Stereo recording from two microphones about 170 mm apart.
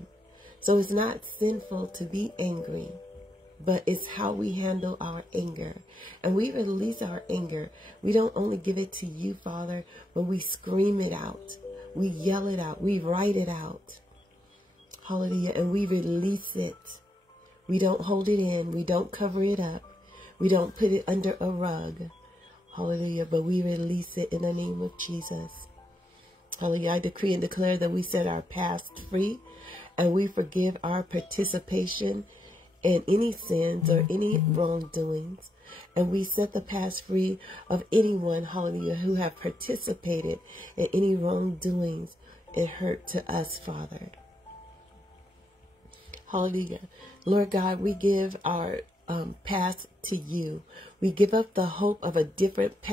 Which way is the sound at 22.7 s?
55° right (ahead or behind).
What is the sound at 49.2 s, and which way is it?
Speech, 55° right (ahead or behind).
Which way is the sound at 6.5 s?
55° right (ahead or behind).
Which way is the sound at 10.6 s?
55° right (ahead or behind).